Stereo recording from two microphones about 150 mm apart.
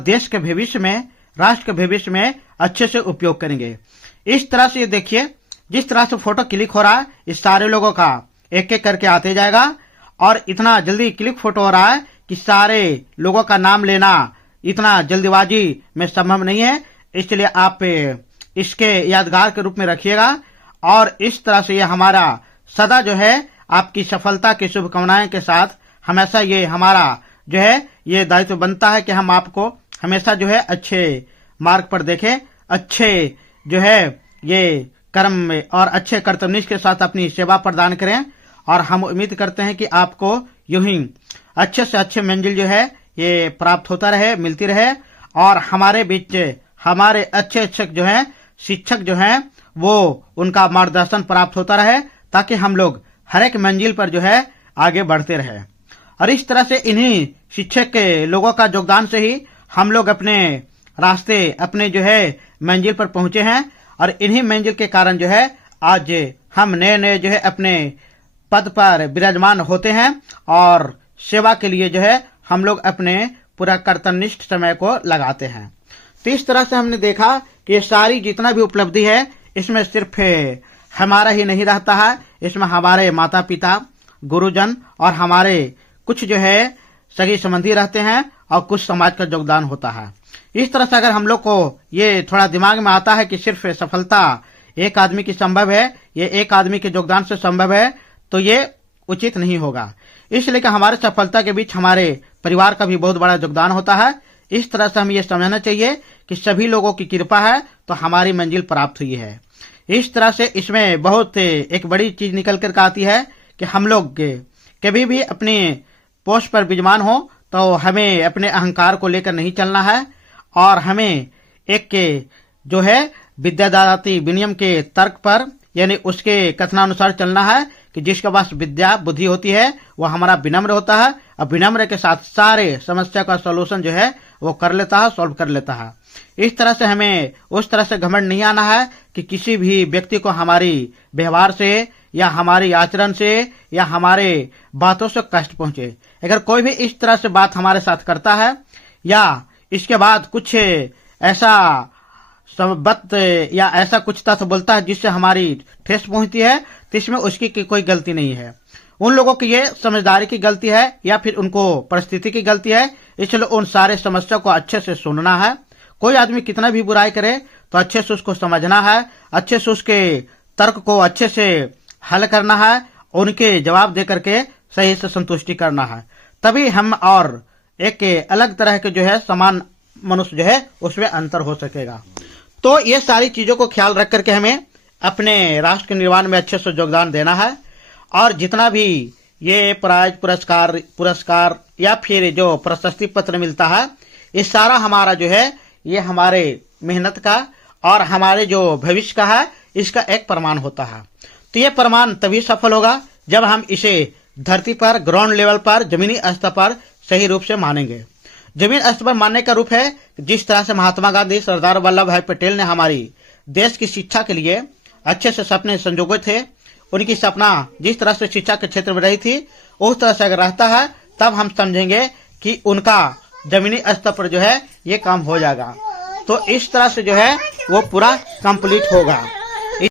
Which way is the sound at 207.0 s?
15° left (ahead or behind).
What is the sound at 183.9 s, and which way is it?
Speech, 15° left (ahead or behind).